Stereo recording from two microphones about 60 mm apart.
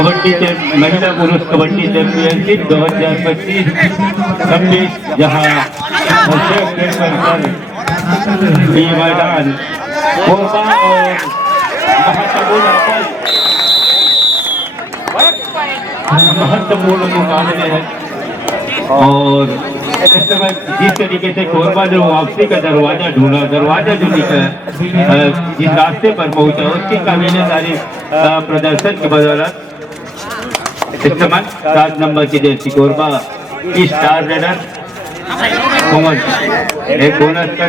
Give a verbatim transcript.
कबड्डी महिला पुरुष कबड्डी चैंपियनशिप दो हजार पच्चीस छब्बीस जहाँ ये मैदान कोरबा और महत्वपूर्ण महत्वपूर्ण मुकाबले हैं और इस समय जिस तरीके से कोरबा जो वापसी का दरवाजा ढूंढा दरवाजा जो निकला जिस रास्ते पर पहुंचा उसकी काबिले तारीफ प्रदर्शन के बदौलत इस समय सात नंबर की जर्सी कोरबा की स्टार रेडर एक बोनस का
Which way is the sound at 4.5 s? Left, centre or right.
Right.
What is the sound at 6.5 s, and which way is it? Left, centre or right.
Speech, right.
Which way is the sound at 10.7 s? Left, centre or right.
Right.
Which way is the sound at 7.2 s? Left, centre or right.
Centre.